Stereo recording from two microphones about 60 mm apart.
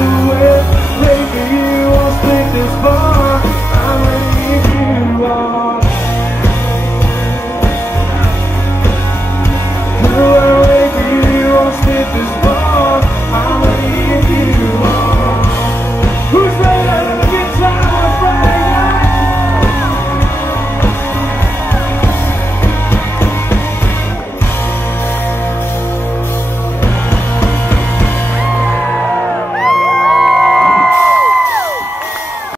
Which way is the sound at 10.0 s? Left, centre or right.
Left.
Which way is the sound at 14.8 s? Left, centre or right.
Left.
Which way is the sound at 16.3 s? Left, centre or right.
Left.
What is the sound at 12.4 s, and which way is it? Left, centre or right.
Music, left.